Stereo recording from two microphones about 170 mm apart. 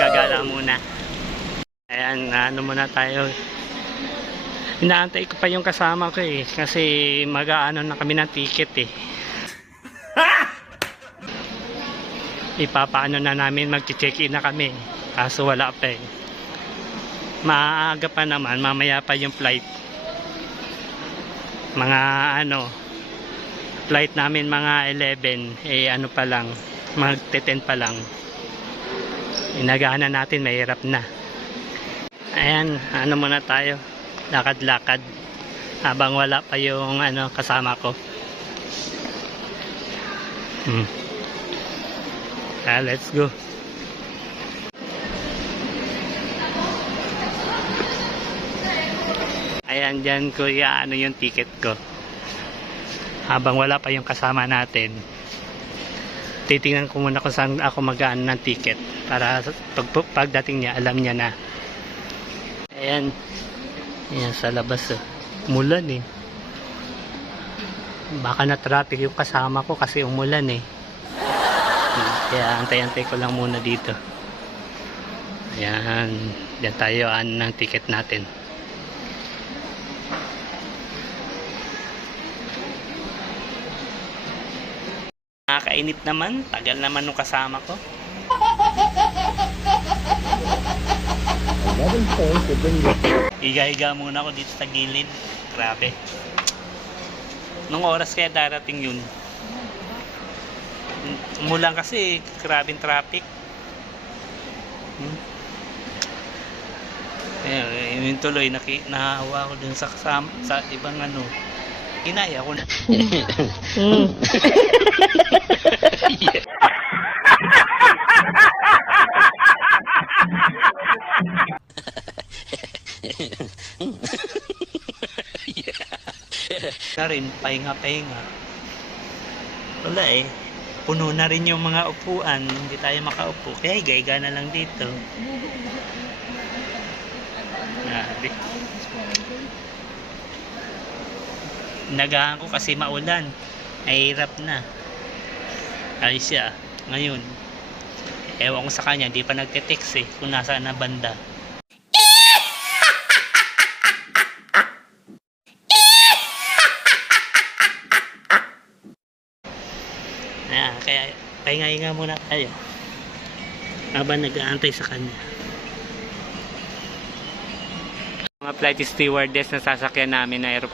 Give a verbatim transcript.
Gagala muna. Ayan, ano muna tayo. Inaantay ko pa yung kasama ko eh. Kasi mag-aano na kami ng ticket eh. Ipapaano na namin, mag-check-in na kami. Kaso wala pa eh. Maaga pa naman, mamaya pa yung flight. Mga ano, flight namin mga eleven, eh ano pa lang, mag-ten pa lang. Inagahan na natin, mahirap na. Ayan, ano muna tayo, lakad-lakad. Habang wala pa yung ano, kasama ko. Hmm. Ah, let's go. Ayan dyan kuya, ano yung ticket ko. Habang wala pa yung kasama natin, titingnan ko muna kung saan ako mag-aan ng ticket. Para pag, pagdating niya, alam niya na. Ayan. Ayan sa labas. Oh. Umulan eh. Baka na traffic yung kasama ko kasi umulan eh. Kaya antay-antay ko lang muna dito. Ayan. Diyan tayo aan ng ticket natin. Nakakainip naman, tagal naman nung kasama ko. Higa-higa muna ako dito sa gilid. Grabe. Nung oras kaya darating yun? Umulan kasi, grabing traffic. Hmm. Ayun, yun tuloy, nahawa ko dun sa, sa, sa ibang ano. Inaya ko na. Mm. Na rin, pahinga-pahinga. Wala eh. Puno na rin yung mga upuan. Hindi tayo makaupo. Kaya higa-higa na lang dito. Nabi. Nagahan ko kasi maulan. Mahirap na. Ay siya. Ngayon. Ewan ko sa kanya. Di pa nagte-text eh. Kung nasaan na banda. Ayan. Kaya pahinga-hinga muna tayo. Habang nag-aantay sa kanya. Mga flight stewardess na sasakyan namin na aeroplano.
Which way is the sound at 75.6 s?
Centre (ahead or behind).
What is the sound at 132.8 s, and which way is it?
Speech, 15° left (ahead or behind).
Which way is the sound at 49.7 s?
5° left (ahead or behind).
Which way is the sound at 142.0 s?
5° left (ahead or behind).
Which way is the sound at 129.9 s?
15° left (ahead or behind).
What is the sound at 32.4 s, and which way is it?
A man's voice, 5° left (ahead or behind).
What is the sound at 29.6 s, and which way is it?
Speech, 5° left (ahead or behind).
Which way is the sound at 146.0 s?
5° left (ahead or behind).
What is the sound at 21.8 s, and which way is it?
Speech, 10° left (ahead or behind).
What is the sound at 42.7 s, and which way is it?
Speech, 5° left (ahead or behind).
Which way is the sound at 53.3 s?
10° right (ahead or behind).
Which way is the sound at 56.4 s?
Centre (ahead or behind).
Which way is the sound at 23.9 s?
5° left (ahead or behind).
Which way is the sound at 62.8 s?
Centre (ahead or behind).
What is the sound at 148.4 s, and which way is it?
Speech, centre (ahead or behind).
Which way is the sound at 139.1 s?
5° left (ahead or behind).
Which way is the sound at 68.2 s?
Centre (ahead or behind).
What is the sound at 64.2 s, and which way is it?
Speech, centre (ahead or behind).